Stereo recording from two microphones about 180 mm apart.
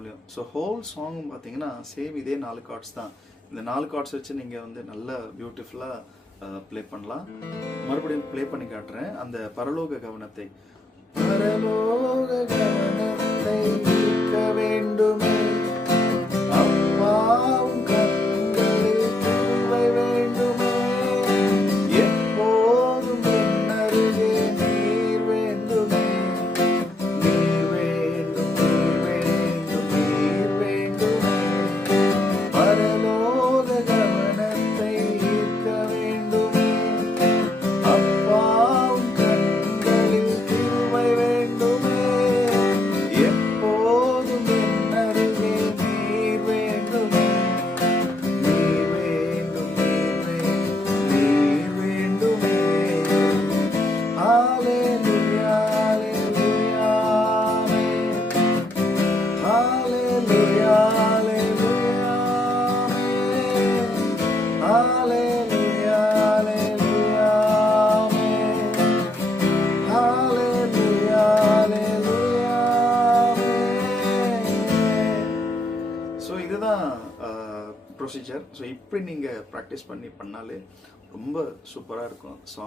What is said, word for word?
So whole சாங்கும் பார்த்தீங்கன்னா same இதே நாலு கார்ட்ஸ் தான். இந்த நாலு கார்ட்ஸ் வச்சு நீங்கள் வந்து நல்ல பியூட்டிஃபுல்லாக ப்ளே பண்ணலாம். மறுபடியும் ப்ளே பண்ணி காட்டுறேன். அந்த பரலோக கவனத்தை பரலோக கவனத்தை ஈர்க்க வேண்டுமே, அப்பாவும் கண்களில் கிருபை வேண்டுமே, எப்போதும் என் அருகே நீர் வேண்டுமே, நீர் வேண்டும் நீர் வேண்டும் நீர் வேண்டுமே, பரலோக கவனத்தை ஈர்க்க வேண்டுமே, அப்பாவும் கண்களில் கிருபை வேண்டுமே, எப்போதும் என் அருகே நீர் வேண்டுமே, நீர் வேண்டும் நீர் வேண்டும் நீர் வேண்டுமே. ஹalleluya ஹalleluya ஹalleluya ஹalleluya ஹalleluya ஹalleluya. ஸோ இதுதான் ப்ரொசீஜர். ஸோ இப்படி நீங்கள் ப்ராக்டிஸ் பண்ணி பண்ணாலே ரொம்ப சூப்பராக இருக்கும் சாங்.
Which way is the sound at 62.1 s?
Centre (ahead or behind).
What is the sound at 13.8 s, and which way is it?
Music, 15° left (ahead or behind).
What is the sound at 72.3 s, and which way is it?
Music, centre (ahead or behind).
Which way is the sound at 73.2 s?
15° left (ahead or behind).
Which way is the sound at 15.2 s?
15° left (ahead or behind).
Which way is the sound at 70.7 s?
15° left (ahead or behind).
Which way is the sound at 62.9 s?
15° left (ahead or behind).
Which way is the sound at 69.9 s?
Centre (ahead or behind).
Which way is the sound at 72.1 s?
15° left (ahead or behind).